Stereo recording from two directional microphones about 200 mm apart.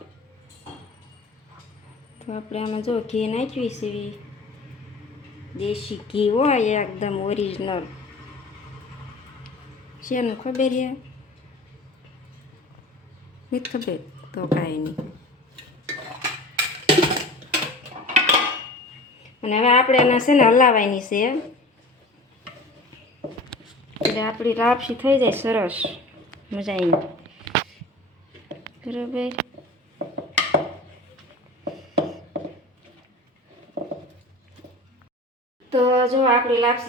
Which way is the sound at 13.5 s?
45° left (ahead or behind).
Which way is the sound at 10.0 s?
40° left (ahead or behind).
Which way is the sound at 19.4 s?
35° left (ahead or behind).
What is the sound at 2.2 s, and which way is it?
Speech, 30° left (ahead or behind).